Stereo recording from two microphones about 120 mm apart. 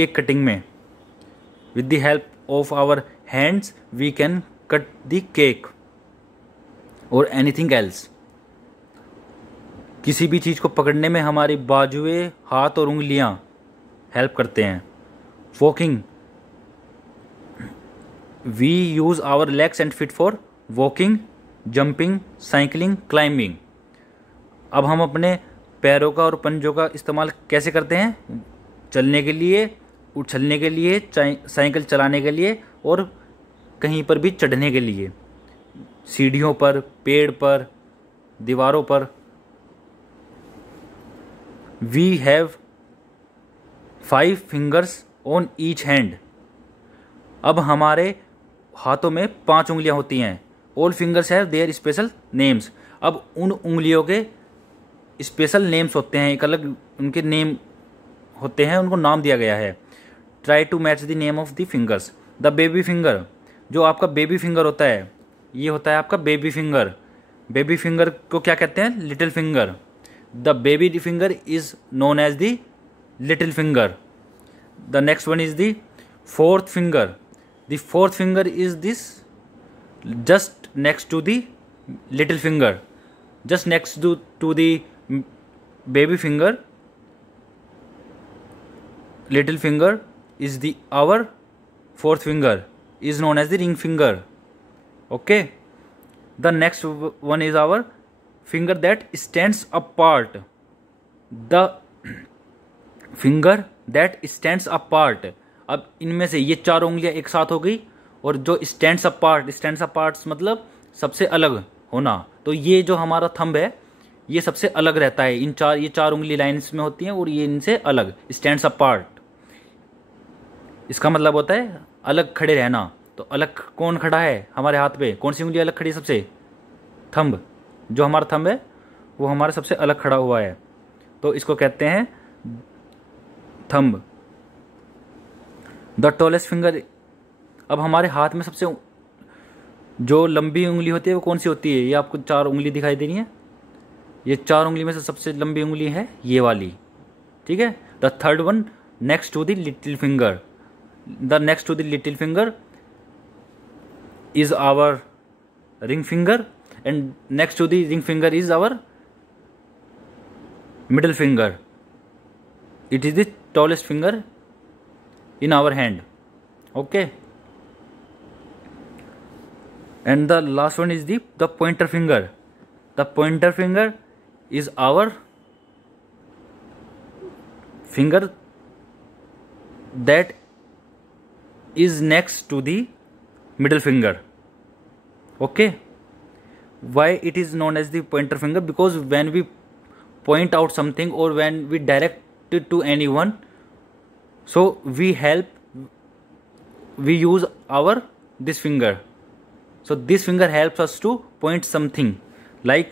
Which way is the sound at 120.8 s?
10° right (ahead or behind).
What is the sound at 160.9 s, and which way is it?
A man's voice, 15° right (ahead or behind).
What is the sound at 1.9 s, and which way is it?
Speech, 5° left (ahead or behind).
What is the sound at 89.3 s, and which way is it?
Speech, centre (ahead or behind).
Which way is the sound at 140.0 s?
10° right (ahead or behind).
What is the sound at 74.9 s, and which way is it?
Speech, centre (ahead or behind).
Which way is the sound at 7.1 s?
15° left (ahead or behind).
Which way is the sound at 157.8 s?
10° right (ahead or behind).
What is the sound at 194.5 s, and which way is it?
A man's voice, 10° right (ahead or behind).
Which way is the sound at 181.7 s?
10° right (ahead or behind).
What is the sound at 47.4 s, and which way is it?
Speech, 5° left (ahead or behind).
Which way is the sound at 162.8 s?
15° right (ahead or behind).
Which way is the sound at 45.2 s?
15° left (ahead or behind).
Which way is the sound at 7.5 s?
5° left (ahead or behind).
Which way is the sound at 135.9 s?
20° right (ahead or behind).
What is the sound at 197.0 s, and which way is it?
A man's voice, 10° right (ahead or behind).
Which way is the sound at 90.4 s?
Centre (ahead or behind).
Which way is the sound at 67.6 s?
5° left (ahead or behind).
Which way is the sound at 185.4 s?
15° right (ahead or behind).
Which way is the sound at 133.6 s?
10° right (ahead or behind).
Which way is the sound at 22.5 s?
10° left (ahead or behind).